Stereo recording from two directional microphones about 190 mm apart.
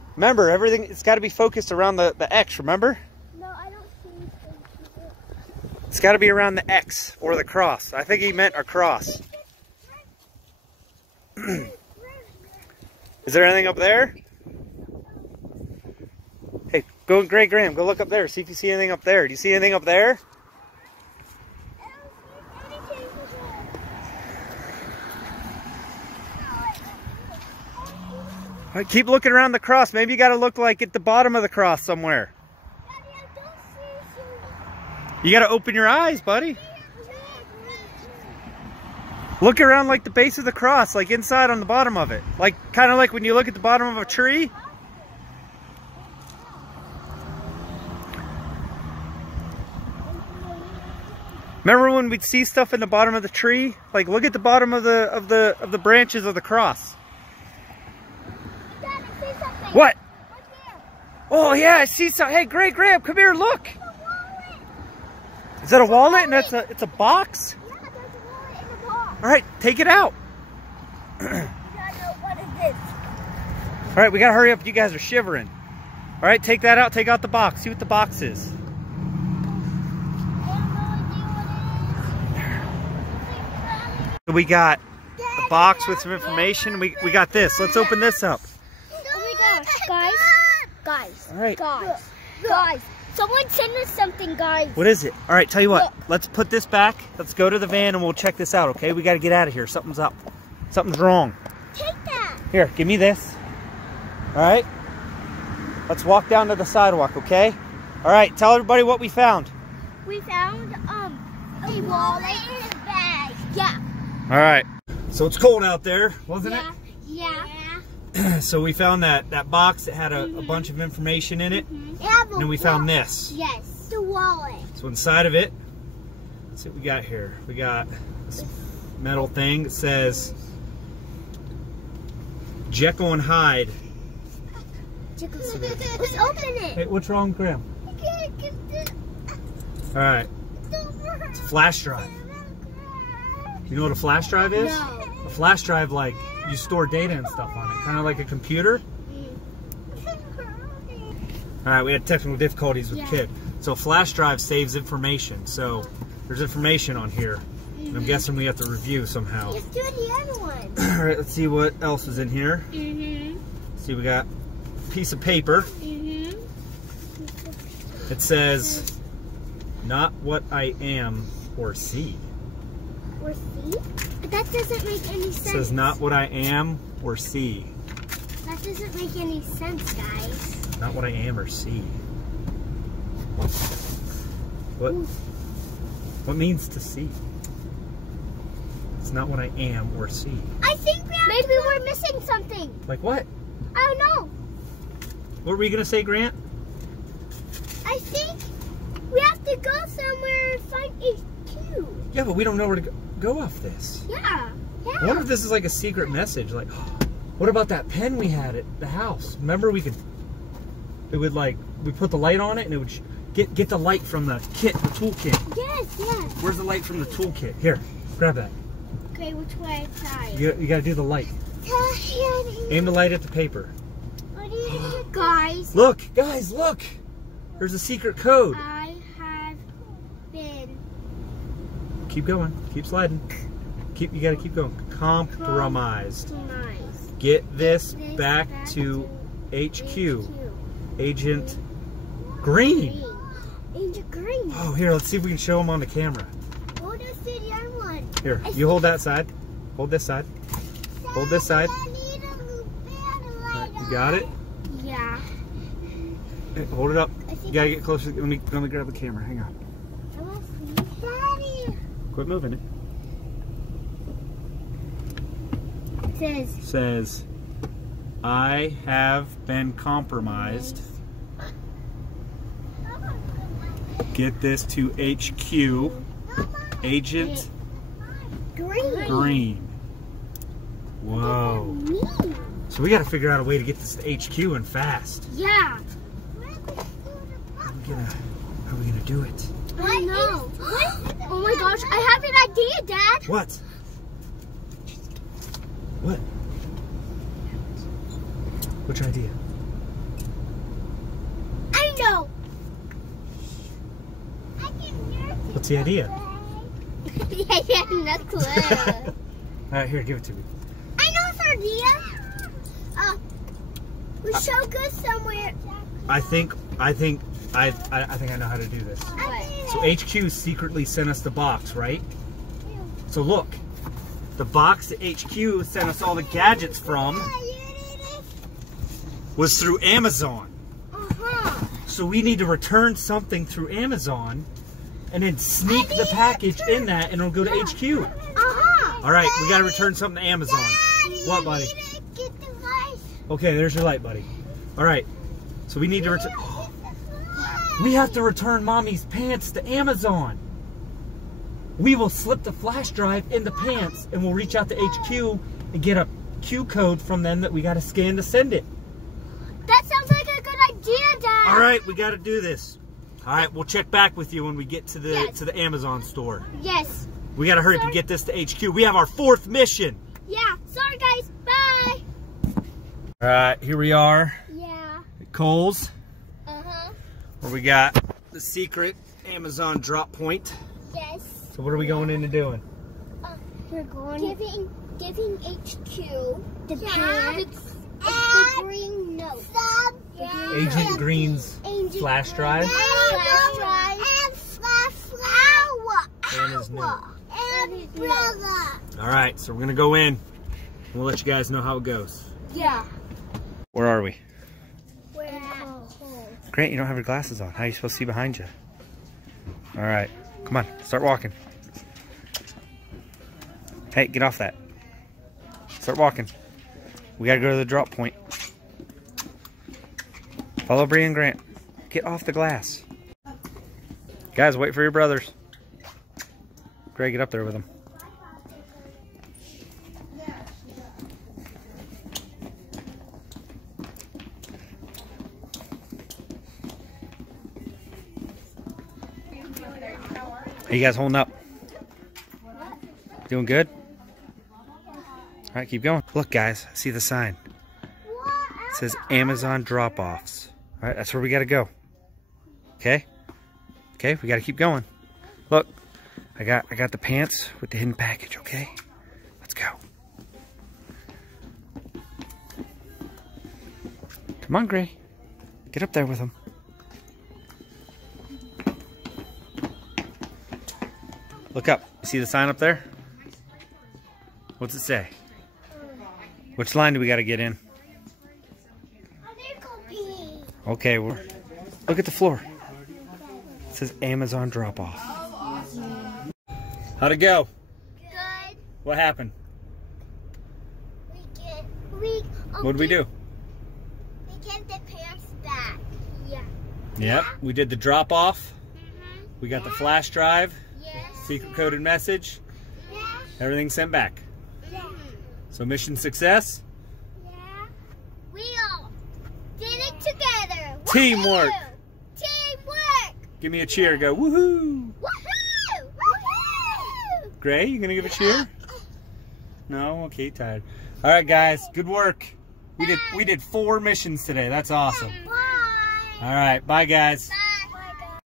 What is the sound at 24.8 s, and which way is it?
Vehicle, 55° right (ahead or behind).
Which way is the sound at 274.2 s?
35° left (ahead or behind).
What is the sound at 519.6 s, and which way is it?
Speech, 40° left (ahead or behind).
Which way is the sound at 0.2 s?
20° left (ahead or behind).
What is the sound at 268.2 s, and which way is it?
Speech, 30° left (ahead or behind).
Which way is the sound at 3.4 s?
15° left (ahead or behind).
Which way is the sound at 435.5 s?
Centre (ahead or behind).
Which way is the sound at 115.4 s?
20° left (ahead or behind).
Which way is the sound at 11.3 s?
15° left (ahead or behind).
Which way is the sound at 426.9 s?
5° left (ahead or behind).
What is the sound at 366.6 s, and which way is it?
A child's voice, 5° left (ahead or behind).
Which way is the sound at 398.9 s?
25° left (ahead or behind).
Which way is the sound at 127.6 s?
25° left (ahead or behind).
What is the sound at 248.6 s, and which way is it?
Speech, 15° left (ahead or behind).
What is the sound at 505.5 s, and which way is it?
Speech, 40° left (ahead or behind).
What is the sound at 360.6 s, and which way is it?
Child singing, 5° left (ahead or behind).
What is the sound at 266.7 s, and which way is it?
Speech, 30° left (ahead or behind).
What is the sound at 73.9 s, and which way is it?
Speech, 15° left (ahead or behind).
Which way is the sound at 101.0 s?
5° left (ahead or behind).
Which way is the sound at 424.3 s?
5° left (ahead or behind).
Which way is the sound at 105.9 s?
15° left (ahead or behind).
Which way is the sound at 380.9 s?
10° left (ahead or behind).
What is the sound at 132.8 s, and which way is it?
Speech, 20° left (ahead or behind).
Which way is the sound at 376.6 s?
55° right (ahead or behind).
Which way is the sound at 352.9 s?
20° left (ahead or behind).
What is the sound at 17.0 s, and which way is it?
Speech, 5° left (ahead or behind).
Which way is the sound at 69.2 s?
15° left (ahead or behind).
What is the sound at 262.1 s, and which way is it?
Speech, 30° left (ahead or behind).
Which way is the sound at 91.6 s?
20° left (ahead or behind).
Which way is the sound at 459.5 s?
5° left (ahead or behind).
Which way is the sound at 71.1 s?
10° left (ahead or behind).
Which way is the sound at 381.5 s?
25° left (ahead or behind).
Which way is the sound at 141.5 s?
25° left (ahead or behind).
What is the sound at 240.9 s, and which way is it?
Speech, 15° left (ahead or behind).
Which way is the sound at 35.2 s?
10° left (ahead or behind).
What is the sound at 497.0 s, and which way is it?
Speech, 35° left (ahead or behind).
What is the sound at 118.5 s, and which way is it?
Speech, 25° left (ahead or behind).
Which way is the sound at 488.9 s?
35° left (ahead or behind).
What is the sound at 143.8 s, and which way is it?
Speech, 20° left (ahead or behind).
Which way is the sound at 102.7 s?
5° left (ahead or behind).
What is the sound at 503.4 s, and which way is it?
Speech, 35° left (ahead or behind).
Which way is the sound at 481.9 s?
5° left (ahead or behind).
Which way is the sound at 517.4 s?
40° left (ahead or behind).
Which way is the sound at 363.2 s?
25° left (ahead or behind).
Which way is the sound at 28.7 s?
10° left (ahead or behind).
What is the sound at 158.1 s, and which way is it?
Speech, 20° left (ahead or behind).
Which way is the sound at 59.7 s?
10° left (ahead or behind).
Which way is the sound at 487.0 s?
30° left (ahead or behind).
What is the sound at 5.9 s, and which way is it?
Speech, 10° left (ahead or behind).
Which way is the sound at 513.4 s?
40° left (ahead or behind).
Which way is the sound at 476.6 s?
5° left (ahead or behind).